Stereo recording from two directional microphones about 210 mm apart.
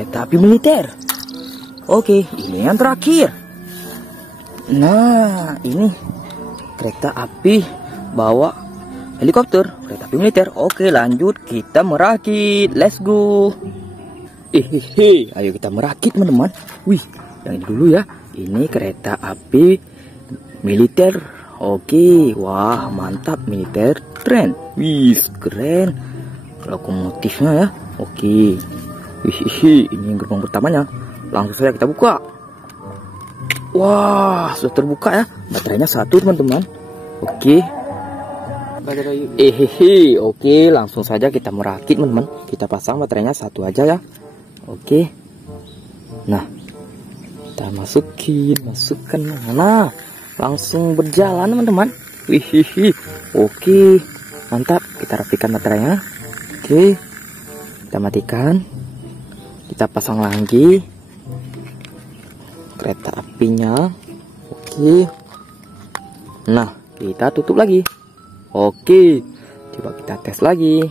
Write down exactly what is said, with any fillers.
Tapi militer. Oke, ini yang terakhir. Nah, ini kereta api bawa helikopter, kereta api militer. Oke, lanjut kita merakit. Let's go. Hehehe, ayo kita merakit teman-teman. Wih, yang ini dulu ya. Ini kereta api militer. Oke, wah mantap, militer tren. Wih, keren lokomotifnya ya. Oke, wih, ini yang gerbang pertamanya. Langsung saja kita buka. Wah, sudah terbuka ya. Baterainya satu teman-teman. Oke. Baterai. Hehehe, oke, langsung saja kita merakit teman-teman. Kita pasang baterainya satu aja ya. Oke, nah kita masukin, masukkan, nah langsung berjalan teman-teman. Wih, oke, mantap. Kita rapikan baterainya. Oke, kita matikan. Kita pasang lagi kereta apinya. Oke, nah kita tutup lagi. Oke, coba kita tes lagi.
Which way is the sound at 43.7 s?
15° right (ahead or behind).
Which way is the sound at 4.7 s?
45° right (ahead or behind).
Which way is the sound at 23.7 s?
5° right (ahead or behind).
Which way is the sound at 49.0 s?
15° right (ahead or behind).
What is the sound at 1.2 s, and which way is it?
Insect, centre (ahead or behind).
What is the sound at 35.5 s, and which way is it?
Speech, 20° left (ahead or behind).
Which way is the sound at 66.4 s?
15° right (ahead or behind).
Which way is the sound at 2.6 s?
10° right (ahead or behind).